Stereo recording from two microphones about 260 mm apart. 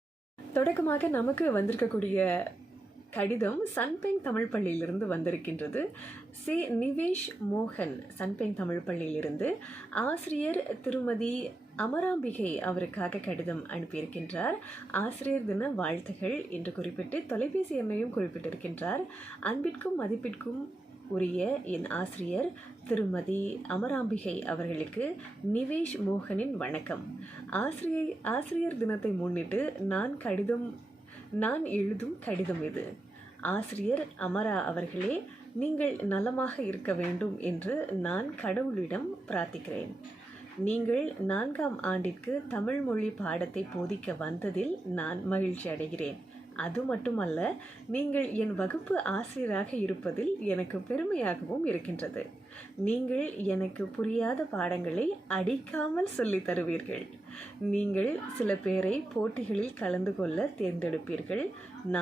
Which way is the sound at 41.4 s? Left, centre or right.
Centre.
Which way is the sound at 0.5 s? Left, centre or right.
Centre.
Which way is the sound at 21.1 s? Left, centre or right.
Centre.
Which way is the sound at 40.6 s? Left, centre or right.
Centre.